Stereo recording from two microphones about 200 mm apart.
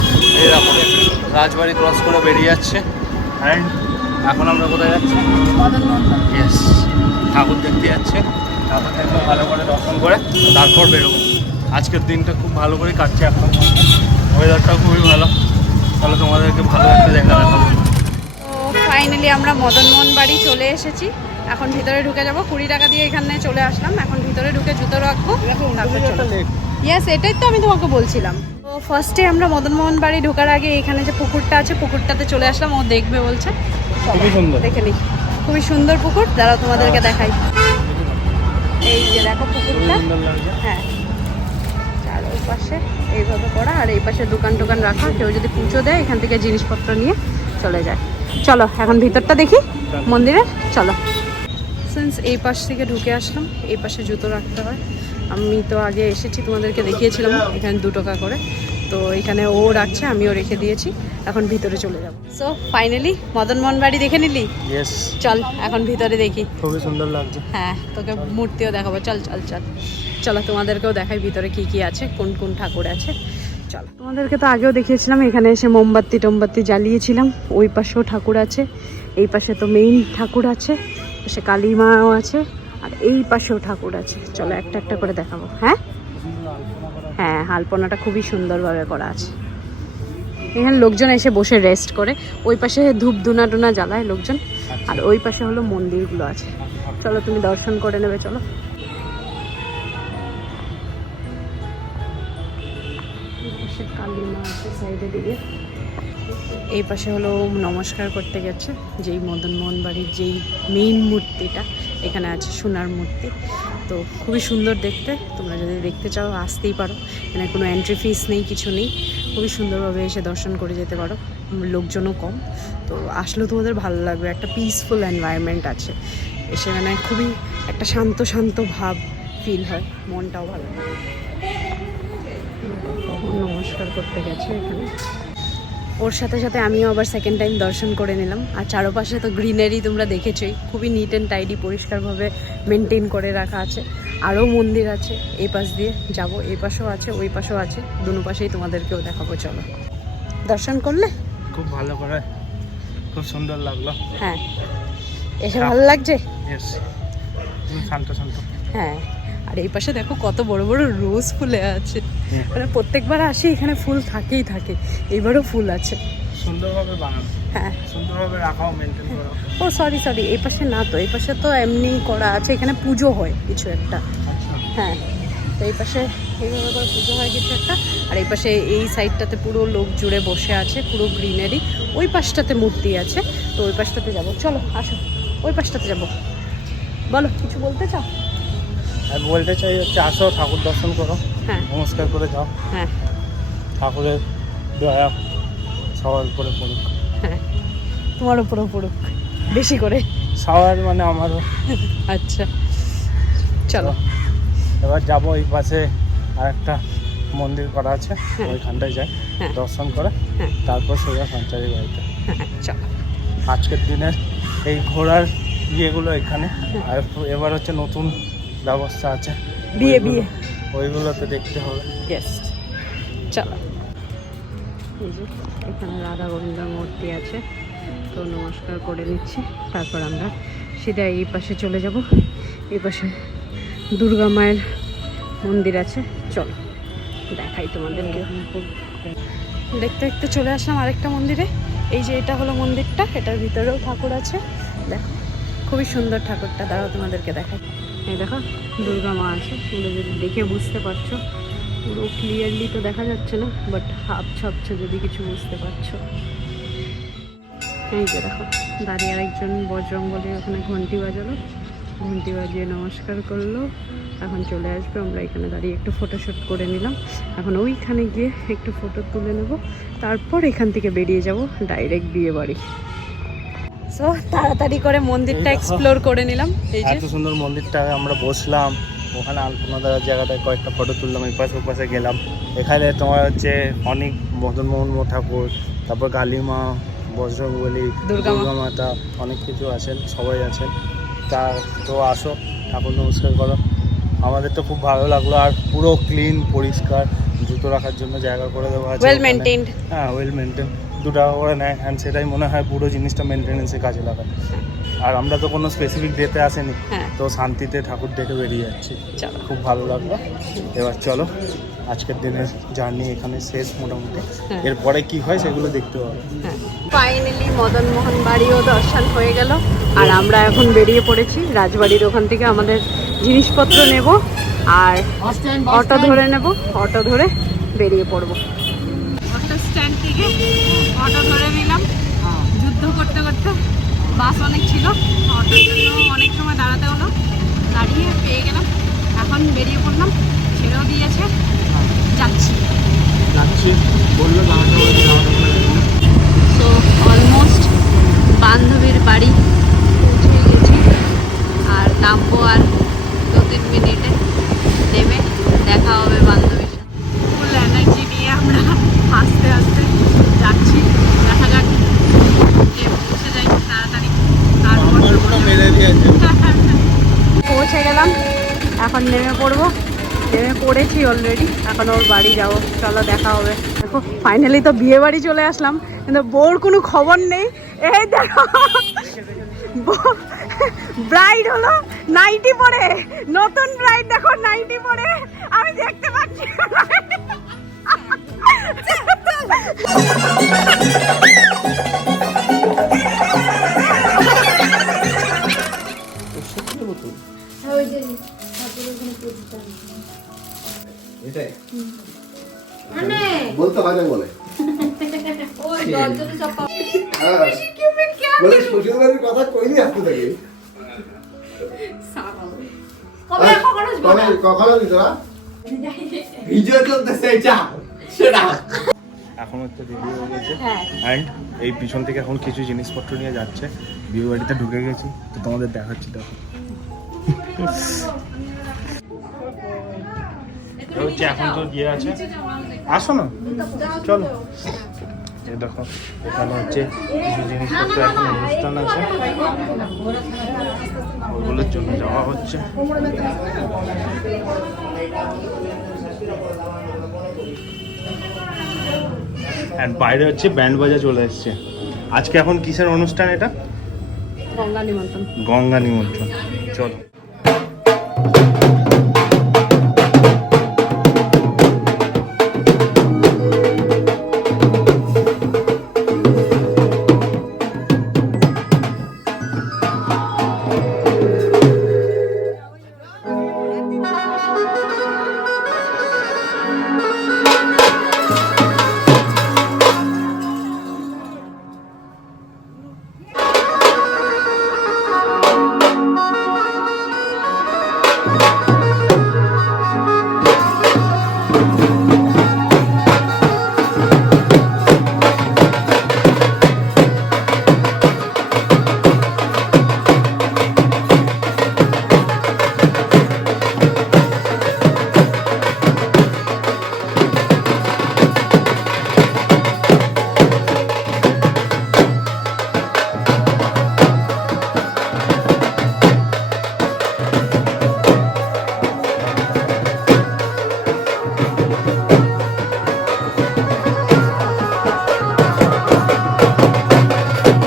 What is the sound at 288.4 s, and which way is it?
Speech, 15° right (ahead or behind).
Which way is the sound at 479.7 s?
Centre (ahead or behind).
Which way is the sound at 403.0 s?
Centre (ahead or behind).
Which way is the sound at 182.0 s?
Centre (ahead or behind).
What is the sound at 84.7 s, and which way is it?
Speech, 25° left (ahead or behind).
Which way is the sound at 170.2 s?
10° right (ahead or behind).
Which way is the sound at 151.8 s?
10° left (ahead or behind).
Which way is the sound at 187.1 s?
5° right (ahead or behind).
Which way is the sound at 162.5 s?
10° right (ahead or behind).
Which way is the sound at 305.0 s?
15° right (ahead or behind).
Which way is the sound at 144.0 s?
10° right (ahead or behind).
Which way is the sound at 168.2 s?
10° left (ahead or behind).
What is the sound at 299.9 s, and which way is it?
Speech, 10° right (ahead or behind).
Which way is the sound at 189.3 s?
20° right (ahead or behind).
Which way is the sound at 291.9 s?
15° right (ahead or behind).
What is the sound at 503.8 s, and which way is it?
Music, centre (ahead or behind).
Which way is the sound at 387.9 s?
10° left (ahead or behind).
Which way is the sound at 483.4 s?
Centre (ahead or behind).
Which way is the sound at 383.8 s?
10° left (ahead or behind).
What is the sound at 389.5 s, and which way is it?
Music, 10° right (ahead or behind).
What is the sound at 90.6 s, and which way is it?
Speech, 15° left (ahead or behind).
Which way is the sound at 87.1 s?
10° left (ahead or behind).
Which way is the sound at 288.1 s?
Centre (ahead or behind).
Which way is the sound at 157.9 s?
10° left (ahead or behind).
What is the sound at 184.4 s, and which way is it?
Speech, 15° right (ahead or behind).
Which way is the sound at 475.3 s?
Centre (ahead or behind).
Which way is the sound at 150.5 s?
15° right (ahead or behind).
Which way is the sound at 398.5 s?
Centre (ahead or behind).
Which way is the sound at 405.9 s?
5° left (ahead or behind).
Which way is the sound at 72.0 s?
Centre (ahead or behind).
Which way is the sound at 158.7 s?
15° right (ahead or behind).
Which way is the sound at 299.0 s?
Centre (ahead or behind).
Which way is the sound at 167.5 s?
10° right (ahead or behind).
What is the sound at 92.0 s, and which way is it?
Speech, centre (ahead or behind).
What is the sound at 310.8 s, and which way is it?
Speech, 15° right (ahead or behind).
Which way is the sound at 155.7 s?
15° right (ahead or behind).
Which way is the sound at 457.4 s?
Centre (ahead or behind).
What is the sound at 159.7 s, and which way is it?
Speech, centre (ahead or behind).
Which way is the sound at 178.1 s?
5° right (ahead or behind).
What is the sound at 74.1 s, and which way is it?
Speech, 10° left (ahead or behind).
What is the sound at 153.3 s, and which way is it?
Speech, centre (ahead or behind).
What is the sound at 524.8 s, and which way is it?
Music, centre (ahead or behind).